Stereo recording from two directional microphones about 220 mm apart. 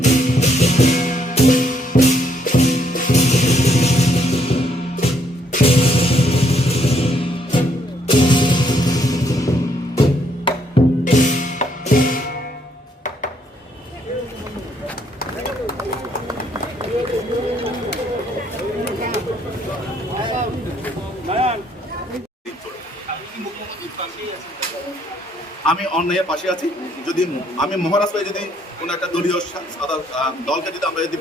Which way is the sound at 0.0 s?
30° left (ahead or behind).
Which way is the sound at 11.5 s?
35° left (ahead or behind).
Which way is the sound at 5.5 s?
25° left (ahead or behind).